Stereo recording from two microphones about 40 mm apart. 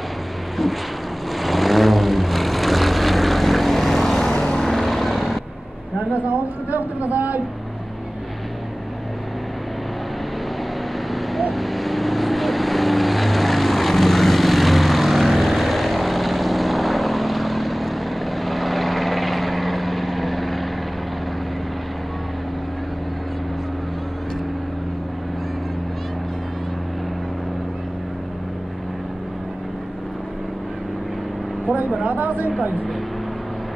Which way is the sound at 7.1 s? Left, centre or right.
Right.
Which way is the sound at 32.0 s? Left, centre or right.
Right.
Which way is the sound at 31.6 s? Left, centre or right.
Right.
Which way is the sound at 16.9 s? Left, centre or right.
Centre.